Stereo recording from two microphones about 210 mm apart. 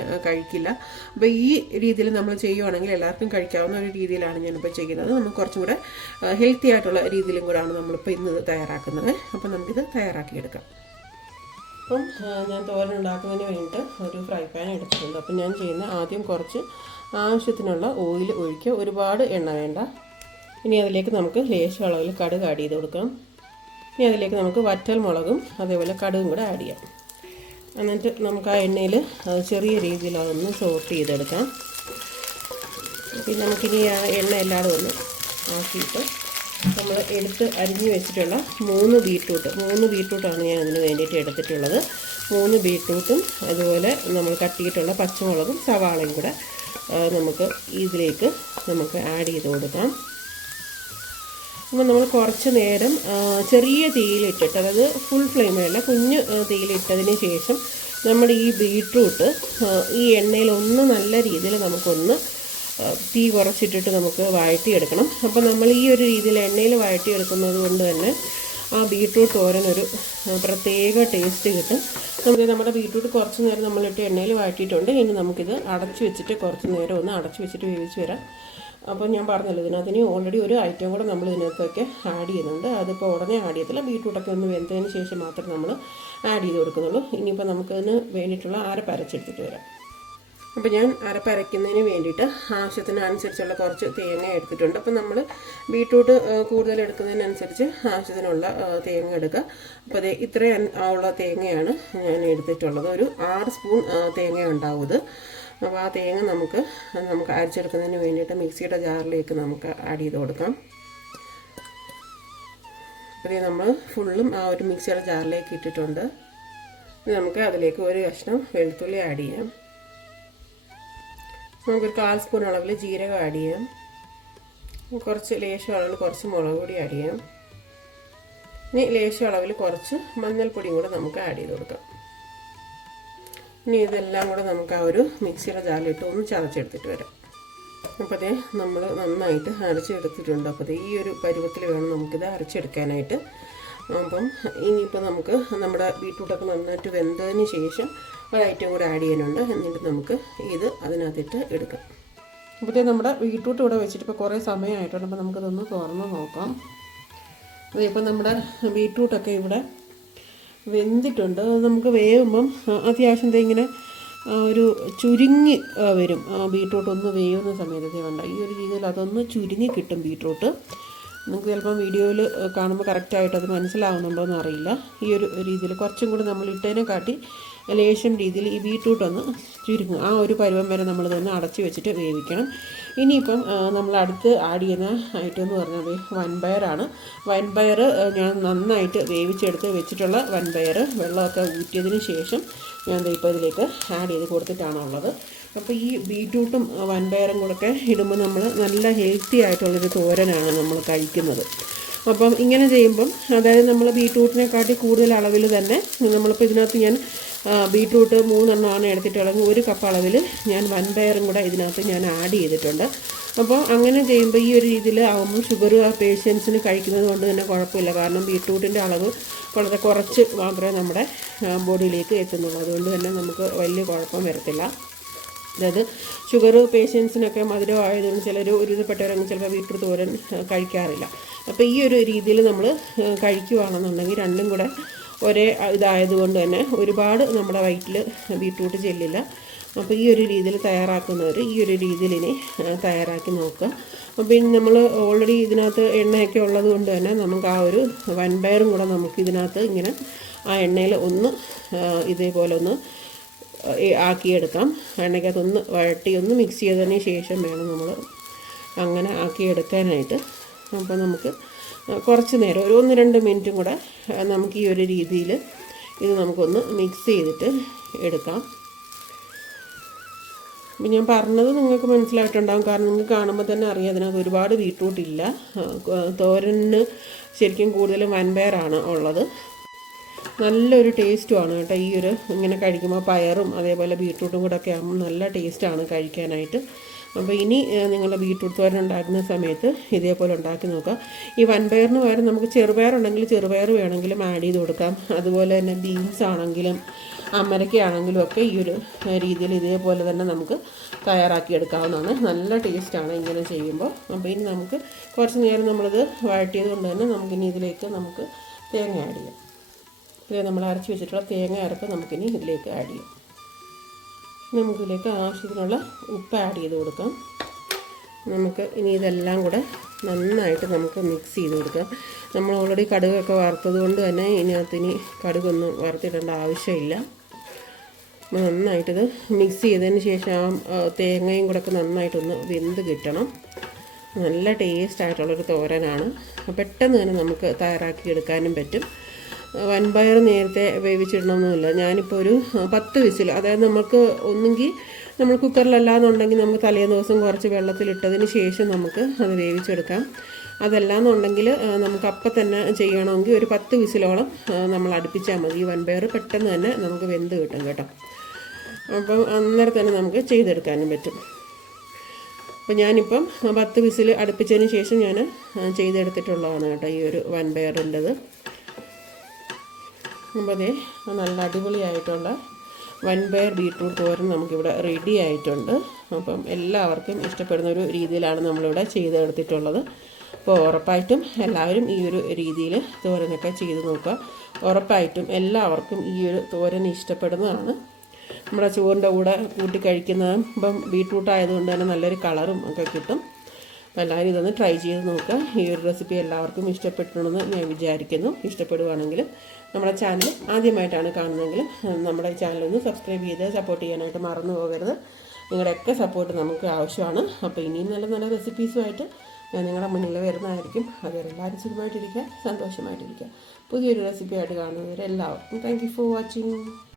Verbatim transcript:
കഴിക്കില്ല. അപ്പോൾ ഈ രീതിയിൽ നമ്മൾ ചെയ്യുവാണെങ്കിൽ എല്ലാവർക്കും കഴിക്കാവുന്ന ഒരു രീതിയിലാണ് ഞാനിപ്പോൾ ചെയ്യുന്നത്. നമുക്ക് കുറച്ചും കൂടെ ഹെൽത്തി ആയിട്ടുള്ള രീതിയിലും കൂടെയാണ് നമ്മളിപ്പോൾ ഇന്ന് തയ്യാറാക്കുന്നത്. അപ്പോൾ നമുക്കിത് തയ്യാറാക്കിയെടുക്കാം. അപ്പം ഞാൻ തോരൻ ഉണ്ടാക്കുന്നതിന് വേണ്ടിയിട്ട് ഒരു ഫ്രൈ പാൻ എടുത്തിട്ടുണ്ട്. അപ്പം ഞാൻ ചെയ്യുന്ന ആദ്യം കുറച്ച് ആവശ്യത്തിനുള്ള ഓയിൽ ഒഴിക്കുക, ഒരുപാട് എണ്ണ വേണ്ട. ഇനി അതിലേക്ക് നമുക്ക് ലേശം അളവിൽ കടുക് ആഡ് ചെയ്ത് കൊടുക്കാം. ഇനി അതിലേക്ക് നമുക്ക് വറ്റൽ മുളകും അതേപോലെ കടുകും കൂടെ ആഡ് ചെയ്യാം. എന്നിട്ട് നമുക്ക് ആ എണ്ണയിൽ ചെറിയ രീതിയിൽ അതൊന്ന് സോട്ട് ചെയ്തെടുക്കാം. പിന്നെ നമുക്കിനി ആ എണ്ണ എല്ലാവരും ഒന്ന് ആക്കിയിട്ട് നമ്മൾ എടുത്ത് അരിഞ്ഞ് വെച്ചിട്ടുള്ള മൂന്ന് ബീട്രൂട്ട് മൂന്ന് ബീട്രൂട്ടാണ് ഞാൻ അതിന് വേണ്ടിയിട്ട് എടുത്തിട്ടുള്ളത്. മൂന്ന് ബീട്രൂട്ടും അതുപോലെ നമ്മൾ കട്ടിയിട്ടുള്ള പച്ചമുളകും സവാളയും കൂടെ നമുക്ക് ഇതിലേക്ക് നമുക്ക് ആഡ് ചെയ്ത് കൊടുക്കാം. അപ്പോൾ നമ്മൾ കുറച്ച് നേരം ചെറിയ തീയിലിട്ടിട്ട്, അതായത് ഫുൾ ഫ്ലെയിമിലല്ല, കുഞ്ഞ് തീയിലിട്ടതിന് ശേഷം നമ്മുടെ ഈ ബീട്രൂട്ട് ഈ എണ്ണയിൽ ഒന്ന് നല്ല രീതിയിൽ നമുക്കൊന്ന് തീ കുറച്ചിട്ടിട്ട് നമുക്ക് വഴറ്റിയെടുക്കണം. അപ്പോൾ നമ്മൾ ഈ ഒരു രീതിയിൽ എണ്ണയിൽ വഴറ്റിയെടുക്കുന്നത് കൊണ്ട് തന്നെ ആ ബീട്രൂട്ട് തോരനൊരു പ്രത്യേക ടേസ്റ്റ് കിട്ടും. നമുക്ക് നമ്മുടെ ബീട്രൂട്ട് കുറച്ച് നേരം നമ്മളിട്ട് എണ്ണയിൽ വഴറ്റിയിട്ടുണ്ട്. ഇനി നമുക്കിത് അടച്ചു വെച്ചിട്ട് കുറച്ച് നേരം ഒന്ന് അടച്ചു വെച്ചിട്ട് വേവിച്ച് വരാം. അപ്പോൾ ഞാൻ പറഞ്ഞല്ലോ, ഇതിനകത്തിന് ഓൾറെഡി ഒരു ഐറ്റം കൂടെ നമ്മൾ ഇതിനകത്തൊക്കെ ആഡ് ചെയ്യുന്നുണ്ട്. അതിപ്പോൾ ഉടനെ ആഡ് ചെയ്യത്തില്ല, ബീട്രൂട്ടൊക്കെ ഒന്ന് വെന്തതിന് ശേഷം മാത്രം നമ്മൾ ആഡ് ചെയ്ത് കൊടുക്കുന്നുള്ളൂ. ഇനിയിപ്പോൾ നമുക്കതിന് വേണ്ടിയിട്ടുള്ള അരപ്പരച്ചെടുത്തിട്ട് വരാം. അപ്പോൾ ഞാൻ അരപ്പരയ്ക്കുന്നതിന് വേണ്ടിയിട്ട് ആവശ്യത്തിനനുസരിച്ചുള്ള കുറച്ച് തേങ്ങ എടുത്തിട്ടുണ്ട്. അപ്പോൾ നമ്മൾ ബീട്രൂട്ട് കൂടുതൽ എടുക്കുന്നതിനനുസരിച്ച് ആവശ്യത്തിനുള്ള തേങ്ങ എടുക്കുക. അപ്പോൾ അത് ഇത്രയും ഉള്ള തേങ്ങയാണ് ഞാൻ എടുത്തിട്ടുള്ളത്. ഒരു ആറ് സ്പൂൺ തേങ്ങ ഉണ്ടാവും ഇത്. അപ്പോൾ ആ തേങ്ങ നമുക്ക് നമുക്ക് അരച്ചെടുക്കുന്നതിന് വേണ്ടിയിട്ട് മിക്സിയുടെ ജാറിലേക്ക് നമുക്ക് ആഡ് ചെയ്ത് കൊടുക്കാം. അപ്പോൾ നമ്മൾ ഫുള്ളും ആ ഒരു മിക്സിയുടെ ജാറിലേക്ക് ഇട്ടിട്ടുണ്ട്. നമുക്ക് അതിലേക്ക് ഒരു കഷ്ണം വെളുത്തുള്ളി ആഡ് ചെയ്യാം. നമുക്കൊരു കാൽ സ്പൂൺ അളവിൽ ജീരകം ആഡ് ചെയ്യാം. കുറച്ച് ലേശം അളവിൽ കുറച്ച് മുളക് പൊടി ആഡ് ചെയ്യാം. ഇനി ലേശം അളവിൽ കുറച്ച് മഞ്ഞൾപ്പൊടിയും കൂടെ നമുക്ക് ആഡ് ചെയ്ത് കൊടുക്കാം. ഇനി ഇതെല്ലാം കൂടെ നമുക്ക് ആ ഒരു മിക്സിയുടെ ജാറിലിട്ട് ഒന്ന് ചതച്ചെടുത്തിട്ട് വരാം. അപ്പോൾ അതേ നമ്മൾ നന്നായിട്ട് അരച്ചെടുത്തിട്ടുണ്ട്. അപ്പോൾ ഈ ഒരു പരുവത്തിൽ വേണം നമുക്കിത് അരച്ചെടുക്കാനായിട്ട്. അപ്പം ഇനിയിപ്പോൾ നമുക്ക് നമ്മുടെ ബീട്രൂട്ടൊക്കെ നന്നായിട്ട് വെന്തതിന് ശേഷം ഒരൈറ്റം കൂടെ ആഡ് ചെയ്യാനുണ്ട്. എന്നിട്ട് നമുക്ക് ഇത് അതിനകത്തിട്ട് എടുക്കാം. അപ്പോഴത്തേ നമ്മുടെ ബീട്രൂട്ട് ഇവിടെ വെച്ചിട്ട് ഇപ്പോൾ കുറേ സമയമായിട്ടുണ്ട്. അപ്പോൾ നമുക്കിതൊന്ന് തുറന്ന് നോക്കാം. അതിപ്പോൾ നമ്മുടെ ബീട്രൂട്ടൊക്കെ ഇവിടെ വെന്തിട്ടുണ്ട്. നമുക്ക് വേവുമ്പം അത്യാവശ്യം ഇങ്ങനെ ഒരു ചുരുങ്ങി വരും. ബീട്രൂട്ട് ഒന്ന് വേവുന്ന സമയത്ത് വേണ്ട ഈ ഒരു രീതിയിൽ അതൊന്ന് ചുരുങ്ങി കിട്ടും ബീട്രൂട്ട്. നിങ്ങൾക്ക് ചിലപ്പം വീഡിയോയിൽ കാണുമ്പോൾ കറക്റ്റായിട്ട് അത് മനസ്സിലാവുന്നുണ്ടോ എന്ന് അറിയില്ല. ഈ ഒരു രീതിയിൽ കുറച്ചും കൂടി നമ്മൾ ഇട്ടതിനെ കാട്ടി ലേശം രീതിയിൽ ഈ ബീട്രൂട്ട് ഒന്ന് ചുരുങ്ങും. ആ ഒരു പരുവം വരെ നമ്മളിതൊന്ന് അടച്ച് വെച്ചിട്ട് വേവിക്കണം. ഇനിയിപ്പം നമ്മൾ അടുത്ത് ആഡ് ചെയ്യുന്ന ഐറ്റം എന്ന് പറഞ്ഞാൽ വൻപയറാണ്. വൻപയർ ഞാൻ നന്നായിട്ട് വേവിച്ചെടുത്ത് വെച്ചിട്ടുള്ള വൻപയർ വെള്ളമൊക്കെ ഊറ്റിയതിന് ശേഷം ഞാൻ ഇപ്പോൾ ഇതിലേക്ക് ആഡ് ചെയ്ത് കൊടുത്തിട്ടാണുള്ളത്. അപ്പോൾ ഈ ബീട്രൂട്ടും വൻപയറും കൂടെയൊക്കെ ഇടുമ്പോൾ നമ്മൾ നല്ല ഹെൽത്തി ആയിട്ടുള്ളൊരു തോരനാണ് നമ്മൾ കഴിക്കുന്നത്. അപ്പം ഇങ്ങനെ ചെയ്യുമ്പം അതായത് നമ്മൾ ബീട്രൂട്ടിനെക്കാട്ടി കൂടുതൽ അളവിൽ തന്നെ നമ്മളിപ്പോൾ ഇതിനകത്ത് ഞാൻ ബീട്രൂട്ട് മൂന്നെണ്ണമാണ് എടുത്തിട്ടുള്ളത്. ഒരു കപ്പ് അളവിൽ ഞാൻ വൻപയറും കൂടെ ഇതിനകത്ത് ഞാൻ ആഡ് ചെയ്തിട്ടുണ്ട്. അപ്പോൾ അങ്ങനെ ചെയ്യുമ്പോൾ ഈ ഒരു രീതിയിൽ ആകുമ്പോൾ ഷുഗർ പേഷ്യൻസിന് കഴിക്കുന്നത് കൊണ്ട് തന്നെ കുഴപ്പമില്ല. കാരണം ബീട്രൂട്ടിൻ്റെ അളവ് വളരെ കുറച്ച് മാത്രമേ നമ്മുടെ ബോഡിയിലേക്ക് എത്തുന്നുള്ളൂ. അതുകൊണ്ട് തന്നെ നമുക്ക് വലിയ കുഴപ്പം വരത്തില്ല. അതായത് ഷുഗർ പേഷ്യൻസിനൊക്കെ മധുരം ആയതുകൊണ്ട് ചിലർ ഒരുവിധപ്പെട്ടവരങ്ങ് ചിലപ്പോൾ ബീറ്റ്റൂട്ട് തോരൻ കഴിക്കാറില്ല. അപ്പോൾ ഈ ഒരു രീതിയിൽ നമ്മൾ കഴിക്കുകയാണെന്നുണ്ടെങ്കിൽ രണ്ടും കൂടെ ഒരേ ഇതായതുകൊണ്ട് തന്നെ ഒരുപാട് നമ്മുടെ വയറ്റിൽ ബീറ്റ്റൂട്ട് ചെല്ലില്ല. അപ്പോൾ ഈ ഒരു രീതിയിൽ തയ്യാറാക്കുന്നവർ ഈ ഒരു രീതിയിൽ ഇനി തയ്യാറാക്കി നോക്കുക. പിന്നെ നമ്മൾ ഓൾറെഡി ഇതിനകത്ത് എണ്ണയൊക്കെ ഉള്ളത് കൊണ്ട് തന്നെ നമുക്ക് ആ ഒരു വൻപയറും കൂടെ നമുക്ക് ഇതിനകത്ത് ഇങ്ങനെ ആ എണ്ണയിൽ ഒന്ന് ഇതേപോലെ ഒന്ന് ആക്കിയെടുക്കാം. എണ്ണയ്ക്കകത്തൊന്ന് വഴട്ടി ഒന്ന് മിക്സ് ചെയ്തതിന് ശേഷം വേണം നമ്മൾ അങ്ങനെ ആക്കിയെടുക്കാനായിട്ട്. അപ്പോൾ നമുക്ക് കുറച്ച് നേരം ഒരു ഒന്ന് രണ്ട് മിനിറ്റും കൂടെ നമുക്ക് ഈ ഒരു രീതിയിൽ ഇത് നമുക്കൊന്ന് മിക്സ് ചെയ്തിട്ട് എടുക്കാം. അപ്പം ഞാൻ പറഞ്ഞത് നിങ്ങൾക്ക് മനസ്സിലായിട്ടുണ്ടാകും. കാരണം നിങ്ങൾക്ക് കാണുമ്പോൾ തന്നെ അറിയാം അതിനകത്ത് ഒരുപാട് ബീറ്റ്റൂട്ട് ഇല്ല. തോരന് ശരിക്കും കൂടുതലും വൻപയറാണ് ഉള്ളത്. നല്ലൊരു ടേസ്റ്റുമാണ് കേട്ടോ ഈ ഒരു ഇങ്ങനെ കഴിക്കുമ്പോൾ. പയറും അതേപോലെ ബീറ്റ്റൂട്ടും കൂടെ ഒക്കെ ആകുമ്പോൾ നല്ല ടേസ്റ്റാണ് കഴിക്കാനായിട്ട്. അപ്പോൾ ഇനി നിങ്ങൾ ബീറ്റ്റൂട്ട് തോരൻ ഉണ്ടാക്കുന്ന സമയത്ത് ഇതേപോലെ ഉണ്ടാക്കി നോക്കുക. ഈ വൻപയറിന് പകരം നമുക്ക് ചെറുപയറുണ്ടെങ്കിൽ ചെറുപയർ വേണമെങ്കിലും ആഡ് ചെയ്ത് കൊടുക്കാം. അതുപോലെ തന്നെ ബീൻസ് ആണെങ്കിലും അമരക്കയാണെങ്കിലും ഒക്കെ ഈ ഒരു രീതിയിൽ ഇതേപോലെ തന്നെ നമുക്ക് തയ്യാറാക്കിയെടുക്കാവുന്നതാണ്. നല്ല ടേസ്റ്റാണ് ഇങ്ങനെ ചെയ്യുമ്പോൾ. അപ്പോൾ ഇനി നമുക്ക് കുറച്ച് നേരം നമ്മളിത് വഴറ്റിയത് കൊണ്ട് തന്നെ നമുക്കിനി ഇതിലേക്ക് നമുക്ക് തേങ്ങ ആഡ് ചെയ്യാം. ഇത് നമ്മൾ അരച്ച് വെച്ചിട്ടുള്ള തേങ്ങ അരപ്പ് നമുക്കിനി ഇതിലേക്ക് ആഡ് ചെയ്യാം. നമുക്കിതിലേക്ക് ആവശ്യത്തിനുള്ള ഉപ്പ് ആഡ് ചെയ്ത് കൊടുക്കാം. നമുക്ക് ഇനി ഇതെല്ലാം കൂടെ നന്നായിട്ട് നമുക്ക് മിക്സ് ചെയ്ത് കൊടുക്കാം. നമ്മൾ ഓൾറെഡി കടുകൊക്കെ വറുത്തത് കൊണ്ട് തന്നെ ഇതിനകത്തിനി കടുകൊന്നും വറുത്തിടേണ്ട ആവശ്യമില്ല. നന്നായിട്ടിത് മിക്സ് ചെയ്തതിന് ശേഷം ആ തേങ്ങയും കൂടെ ഒക്കെ നന്നായിട്ടൊന്ന് വെന്ത് കിട്ടണം. നല്ല ടേസ്റ്റായിട്ടുള്ളൊരു തോരനാണ്. പെട്ടെന്ന് തന്നെ നമുക്ക് തയ്യാറാക്കിയെടുക്കാനും പറ്റും. വൻപയർ നേരത്തെ വേവിച്ചിടണമെന്നില്ല. ഞാനിപ്പോൾ ഒരു പത്ത് വിസിൽ, അതായത് നമുക്ക് ഒന്നുകിൽ നമ്മൾ കുക്കറിലല്ലാന്നുണ്ടെങ്കിൽ നമുക്ക് തലേ ദിവസം കുറച്ച് വെള്ളത്തിലിട്ടതിന് ശേഷം നമുക്ക് അത് വേവിച്ചെടുക്കാം. അതല്ലാന്നുണ്ടെങ്കിൽ നമുക്ക് അപ്പം തന്നെ ചെയ്യണമെങ്കിൽ ഒരു പത്ത് വിസിലോളം നമ്മൾ അടുപ്പിച്ചാൽ മതി. ഈ വൻപയർ പെട്ടെന്ന് തന്നെ നമുക്ക് വെന്ത് കിട്ടും കേട്ടോ. അപ്പം അന്നേരം തന്നെ നമുക്ക് ചെയ്തെടുക്കാനും പറ്റും. അപ്പോൾ ഞാനിപ്പം പത്ത് വിസിൽ അടുപ്പിച്ചതിന് ശേഷം ഞാൻ ചെയ്തെടുത്തിട്ടുള്ളതാണ് കേട്ടോ ഈ ഒരു വൻപയറിൻ്റെത്. അപ്പോൾ അതേ നല്ല അടിപൊളിയായിട്ടുള്ള വൻപയർ ബീറ്റ്റൂട്ട് തോരൻ നമുക്കിവിടെ റെഡി ആയിട്ടുണ്ട്. അപ്പം എല്ലാവർക്കും ഇഷ്ടപ്പെടുന്ന ഒരു രീതിയിലാണ് നമ്മളിവിടെ ചെയ്തെടുത്തിട്ടുള്ളത്. അപ്പോൾ ഉറപ്പായിട്ടും എല്ലാവരും ഈ ഒരു രീതിയിൽ തോരനൊക്കെ ചെയ്ത് നോക്കുക. ഉറപ്പായിട്ടും എല്ലാവർക്കും ഈ ഒരു തോരൻ ഇഷ്ടപ്പെടുന്നതാണ്. നമ്മുടെ ചോറിൻ്റെ കൂടെ കൂട്ടി കഴിക്കുന്ന ഇപ്പം ബീറ്റ്റൂട്ട് ആയതുകൊണ്ട് തന്നെ നല്ലൊരു കളറും ഒക്കെ കിട്ടും. അപ്പോൾ എല്ലാവരും ഇതൊന്ന് ട്രൈ ചെയ്ത് നോക്കുക. ഈ ഒരു റെസിപ്പി എല്ലാവർക്കും ഇഷ്ടപ്പെട്ടുണ്ടെന്ന് ഞാൻ വിചാരിക്കുന്നു. ഇഷ്ടപ്പെടുവാണെങ്കിൽ നമ്മുടെ ചാനൽ ആദ്യമായിട്ടാണ് കാണുന്നതെങ്കിൽ നമ്മുടെ ചാനലൊന്ന് സബ്സ്ക്രൈബ് ചെയ്ത് സപ്പോർട്ട് ചെയ്യാനായിട്ട് മറന്നു പോകരുത്. നിങ്ങളുടെയൊക്കെ സപ്പോർട്ട് നമുക്ക് ആവശ്യമാണ്. അപ്പോൾ ഇനിയും നല്ല നല്ല റെസിപ്പീസുമായിട്ട് ഞാൻ നിങ്ങളുടെ മുന്നിൽ വരുന്നതായിരിക്കും. അതുവരെ എല്ലാവരും സുഖമായിട്ടിരിക്കുക, സന്തോഷമായിട്ടിരിക്കുക. പുതിയൊരു റെസിപ്പിയായിട്ട് കാണുന്നവരെ എല്ലാവർക്കും താങ്ക് യു ഫോർ വാച്ചിങ്.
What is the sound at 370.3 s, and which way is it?
Speech, 45° right (ahead or behind).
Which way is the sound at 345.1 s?
40° right (ahead or behind).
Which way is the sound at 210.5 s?
35° right (ahead or behind).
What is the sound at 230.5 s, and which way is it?
Speech, 35° right (ahead or behind).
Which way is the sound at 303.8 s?
35° right (ahead or behind).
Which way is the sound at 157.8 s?
45° right (ahead or behind).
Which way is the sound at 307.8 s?
25° right (ahead or behind).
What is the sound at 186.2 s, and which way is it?
Speech, 20° right (ahead or behind).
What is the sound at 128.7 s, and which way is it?
Speech, 40° right (ahead or behind).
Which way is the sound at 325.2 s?
45° right (ahead or behind).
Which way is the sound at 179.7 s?
35° right (ahead or behind).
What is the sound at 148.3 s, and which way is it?
Speech, 55° right (ahead or behind).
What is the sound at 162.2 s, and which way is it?
Speech, 35° right (ahead or behind).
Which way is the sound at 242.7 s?
40° right (ahead or behind).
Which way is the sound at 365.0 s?
45° right (ahead or behind).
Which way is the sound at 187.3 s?
30° right (ahead or behind).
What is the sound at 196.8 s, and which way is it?
Frying, 30° right (ahead or behind).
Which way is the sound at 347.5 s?
40° right (ahead or behind).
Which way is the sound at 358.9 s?
45° right (ahead or behind).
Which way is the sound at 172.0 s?
35° right (ahead or behind).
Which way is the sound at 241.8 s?
Centre (ahead or behind).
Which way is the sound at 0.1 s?
50° right (ahead or behind).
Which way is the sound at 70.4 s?
40° right (ahead or behind).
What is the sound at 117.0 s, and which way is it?
Speech, 45° right (ahead or behind).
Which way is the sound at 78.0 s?
30° right (ahead or behind).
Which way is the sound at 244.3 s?
35° right (ahead or behind).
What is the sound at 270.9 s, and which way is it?
Speech, 35° right (ahead or behind).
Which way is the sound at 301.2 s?
35° right (ahead or behind).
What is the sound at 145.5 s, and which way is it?
Speech, 50° right (ahead or behind).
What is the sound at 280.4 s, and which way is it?
Speech, 40° right (ahead or behind).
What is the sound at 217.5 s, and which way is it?
Speech, 35° right (ahead or behind).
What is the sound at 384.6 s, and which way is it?
Speech, 35° right (ahead or behind).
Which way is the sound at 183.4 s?
35° right (ahead or behind).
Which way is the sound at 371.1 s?
30° right (ahead or behind).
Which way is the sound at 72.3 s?
35° right (ahead or behind).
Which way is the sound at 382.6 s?
35° right (ahead or behind).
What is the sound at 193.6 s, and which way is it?
Speech, 25° right (ahead or behind).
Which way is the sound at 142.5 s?
50° right (ahead or behind).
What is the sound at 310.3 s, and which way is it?
Speech, 30° right (ahead or behind).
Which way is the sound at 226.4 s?
35° right (ahead or behind).